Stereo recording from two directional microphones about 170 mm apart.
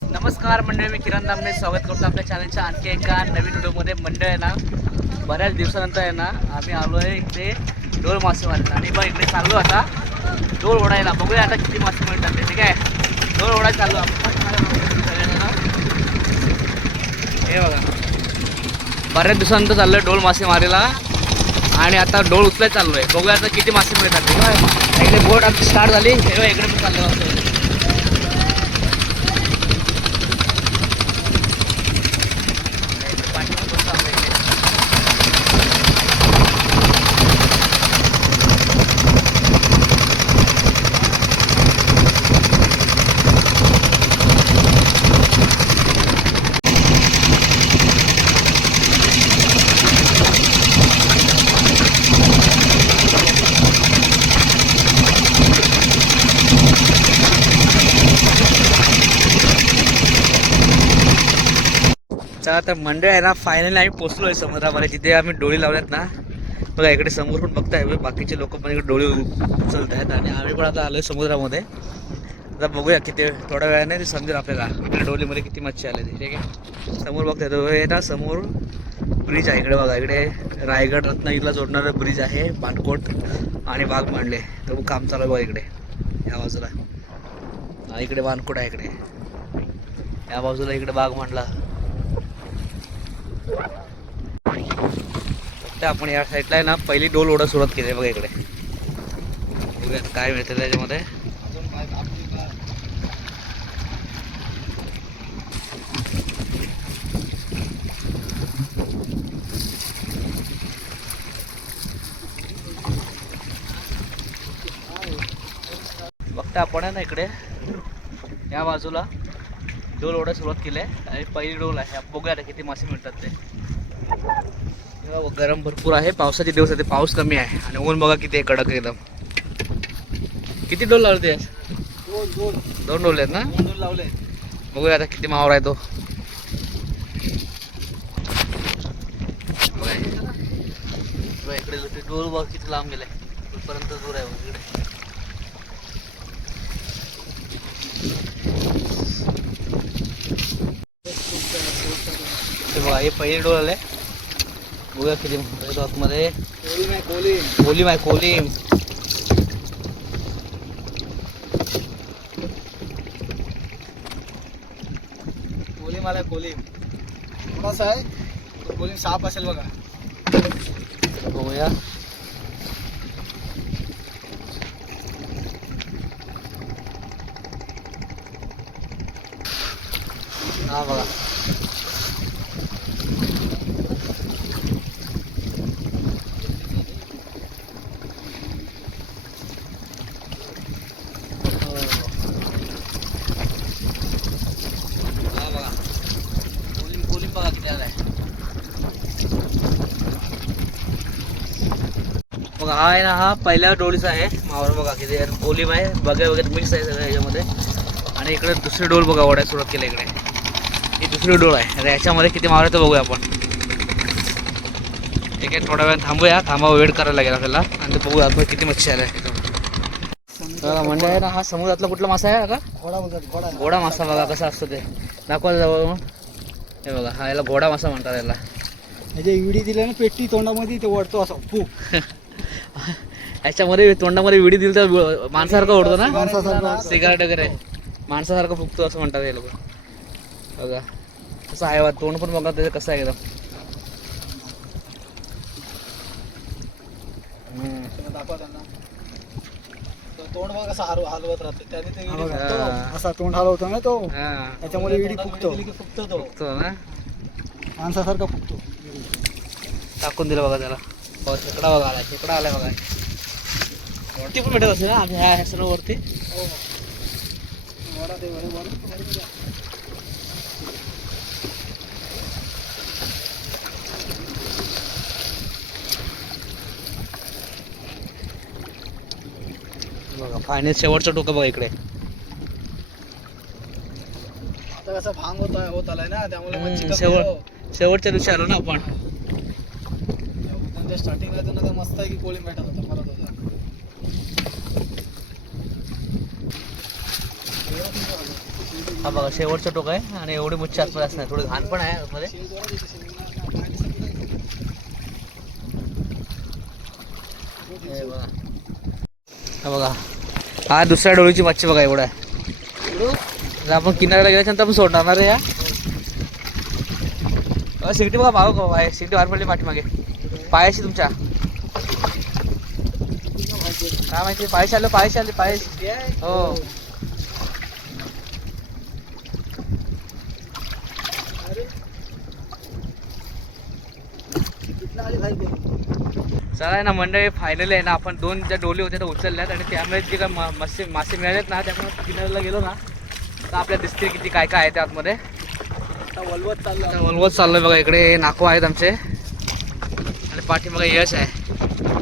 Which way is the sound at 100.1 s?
Centre (ahead or behind).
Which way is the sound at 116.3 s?
5° right (ahead or behind).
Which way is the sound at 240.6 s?
20° right (ahead or behind).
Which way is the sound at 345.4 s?
50° left (ahead or behind).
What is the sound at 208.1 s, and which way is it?
Speech, 10° right (ahead or behind).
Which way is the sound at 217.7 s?
30° left (ahead or behind).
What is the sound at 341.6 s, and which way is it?
Speech, 50° left (ahead or behind).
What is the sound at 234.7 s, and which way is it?
Speech, 25° right (ahead or behind).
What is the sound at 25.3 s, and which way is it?
Speech, 20° left (ahead or behind).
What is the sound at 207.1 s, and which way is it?
Vehicle, 30° left (ahead or behind).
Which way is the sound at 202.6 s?
20° right (ahead or behind).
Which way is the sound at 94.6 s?
Centre (ahead or behind).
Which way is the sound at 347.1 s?
35° right (ahead or behind).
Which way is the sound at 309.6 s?
10° right (ahead or behind).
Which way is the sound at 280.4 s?
25° right (ahead or behind).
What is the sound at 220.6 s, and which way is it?
Speech, 15° right (ahead or behind).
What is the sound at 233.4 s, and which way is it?
Speech, 25° right (ahead or behind).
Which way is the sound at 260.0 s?
5° right (ahead or behind).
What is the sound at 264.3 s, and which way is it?
Speech, 45° right (ahead or behind).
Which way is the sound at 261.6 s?
30° right (ahead or behind).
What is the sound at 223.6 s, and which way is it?
Speech, 10° right (ahead or behind).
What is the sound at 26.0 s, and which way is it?
Speech, centre (ahead or behind).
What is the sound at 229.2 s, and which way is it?
Speech, 40° right (ahead or behind).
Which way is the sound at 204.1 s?
5° right (ahead or behind).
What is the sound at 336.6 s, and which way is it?
Speech, 5° right (ahead or behind).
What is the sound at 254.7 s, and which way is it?
Speech, 5° left (ahead or behind).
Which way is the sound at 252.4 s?
20° right (ahead or behind).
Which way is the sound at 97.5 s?
5° right (ahead or behind).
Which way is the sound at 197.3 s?
25° right (ahead or behind).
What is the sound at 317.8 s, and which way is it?
Speech, 30° right (ahead or behind).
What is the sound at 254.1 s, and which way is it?
Speech, 15° right (ahead or behind).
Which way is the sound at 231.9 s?
25° right (ahead or behind).